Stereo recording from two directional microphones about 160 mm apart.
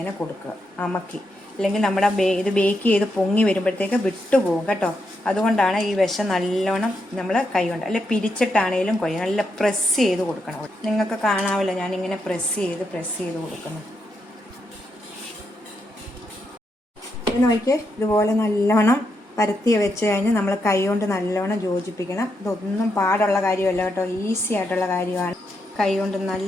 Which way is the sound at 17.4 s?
20° left (ahead or behind).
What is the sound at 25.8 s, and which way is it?
A woman's voice, 5° left (ahead or behind).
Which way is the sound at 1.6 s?
5° left (ahead or behind).